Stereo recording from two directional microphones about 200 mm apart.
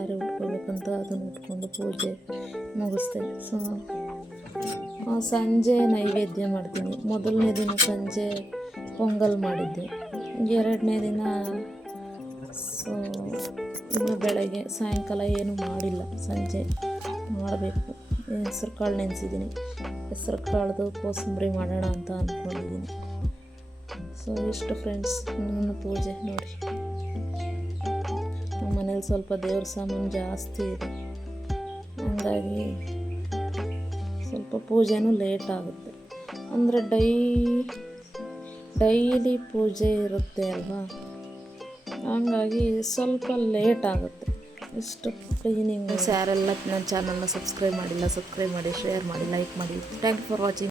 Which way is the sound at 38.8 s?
5° left (ahead or behind).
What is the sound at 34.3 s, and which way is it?
Music, 5° left (ahead or behind).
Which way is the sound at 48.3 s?
15° right (ahead or behind).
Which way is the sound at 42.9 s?
5° left (ahead or behind).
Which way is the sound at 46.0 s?
15° right (ahead or behind).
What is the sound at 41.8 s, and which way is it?
Speech, 5° left (ahead or behind).